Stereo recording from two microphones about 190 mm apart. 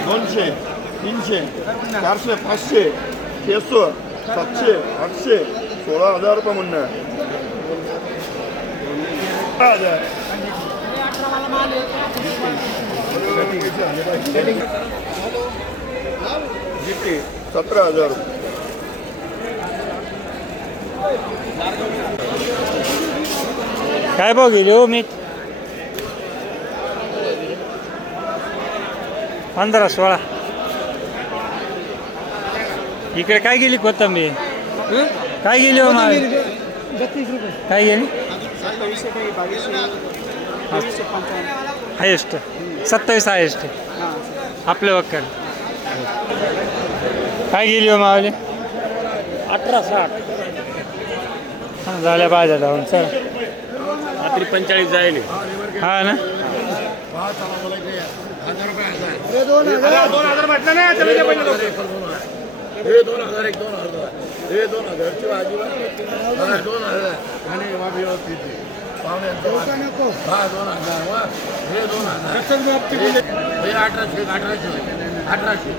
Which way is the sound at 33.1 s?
10° left (ahead or behind).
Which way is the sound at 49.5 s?
25° right (ahead or behind).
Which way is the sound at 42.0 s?
15° left (ahead or behind).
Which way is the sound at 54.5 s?
65° right (ahead or behind).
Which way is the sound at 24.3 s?
20° left (ahead or behind).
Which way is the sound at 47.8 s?
Centre (ahead or behind).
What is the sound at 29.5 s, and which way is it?
A man's voice, 15° left (ahead or behind).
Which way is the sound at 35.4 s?
25° left (ahead or behind).